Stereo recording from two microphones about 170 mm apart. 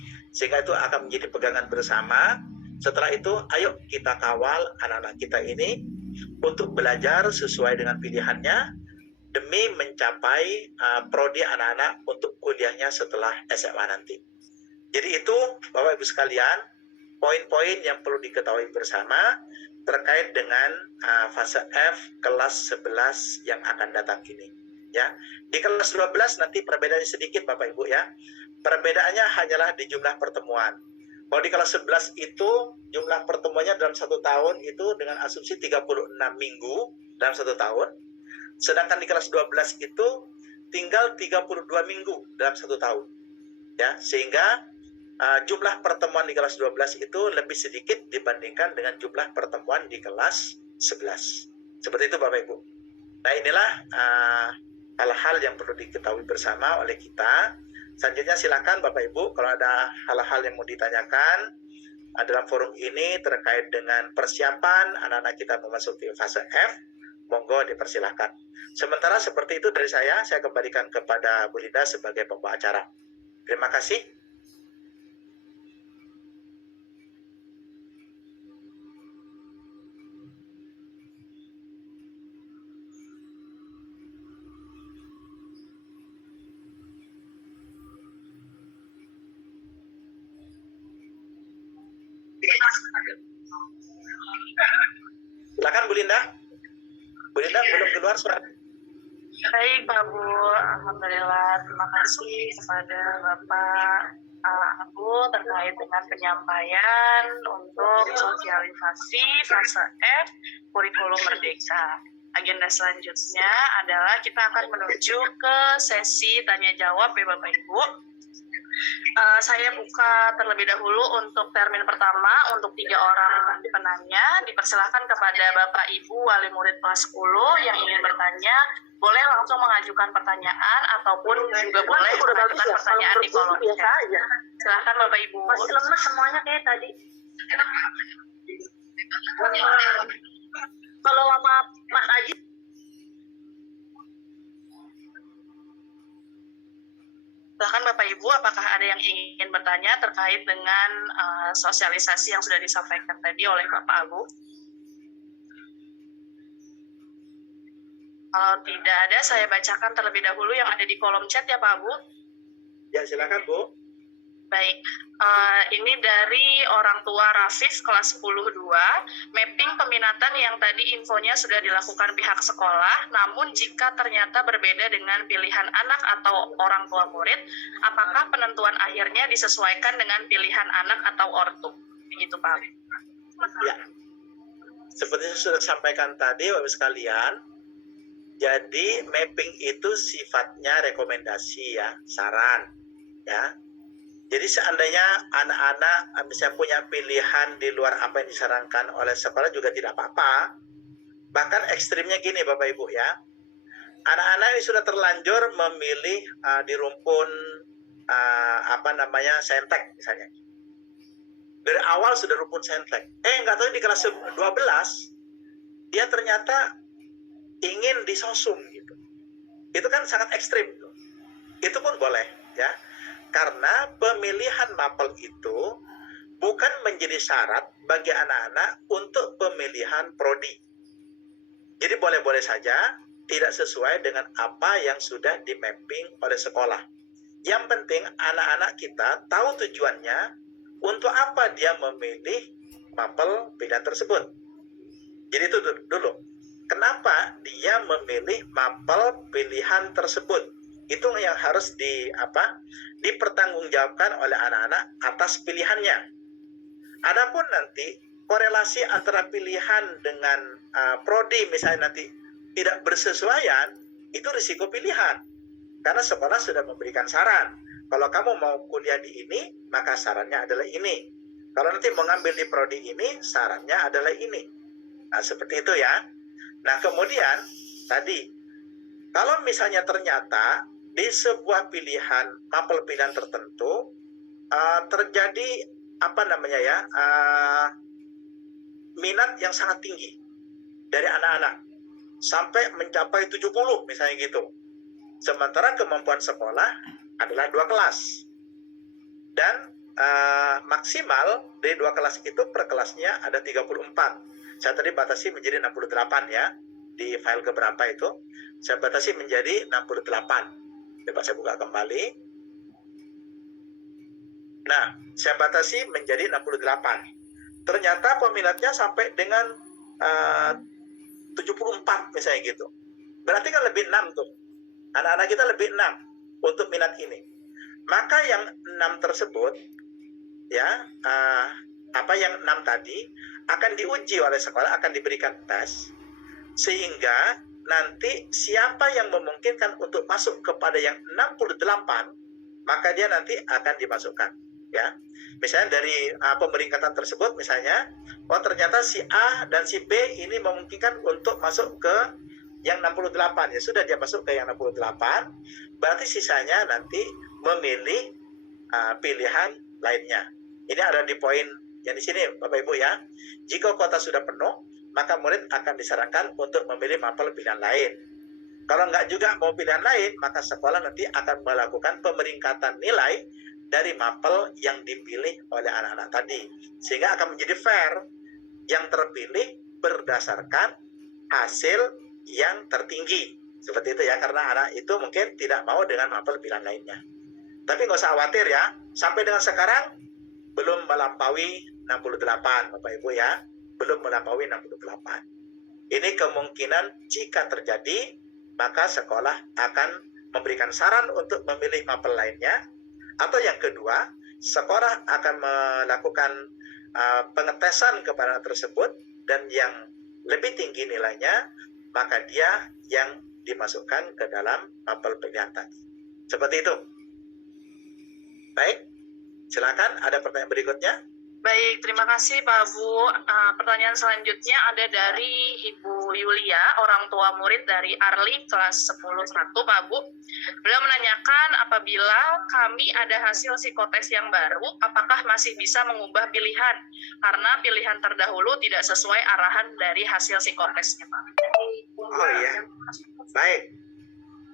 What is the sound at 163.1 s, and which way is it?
A woman's voice, 75° left (ahead or behind).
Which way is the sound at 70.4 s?
85° left.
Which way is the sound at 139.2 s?
70° left (ahead or behind).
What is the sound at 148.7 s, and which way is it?
A woman's voice, 65° left (ahead or behind).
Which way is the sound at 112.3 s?
70° left (ahead or behind).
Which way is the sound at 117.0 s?
65° left (ahead or behind).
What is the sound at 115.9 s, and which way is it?
A woman's voice, 65° left (ahead or behind).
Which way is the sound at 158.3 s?
70° left (ahead or behind).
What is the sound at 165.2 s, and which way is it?
A woman's voice, 65° left (ahead or behind).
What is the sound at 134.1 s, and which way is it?
Speech, 80° left.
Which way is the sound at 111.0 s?
65° left (ahead or behind).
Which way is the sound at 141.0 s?
65° left (ahead or behind).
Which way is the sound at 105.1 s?
65° left (ahead or behind).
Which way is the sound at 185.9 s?
70° left (ahead or behind).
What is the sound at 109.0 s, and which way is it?
A woman's voice, 65° left (ahead or behind).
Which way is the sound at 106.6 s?
65° left (ahead or behind).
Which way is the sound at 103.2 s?
90° left.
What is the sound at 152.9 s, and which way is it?
A woman's voice, 80° left.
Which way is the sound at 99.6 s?
65° left (ahead or behind).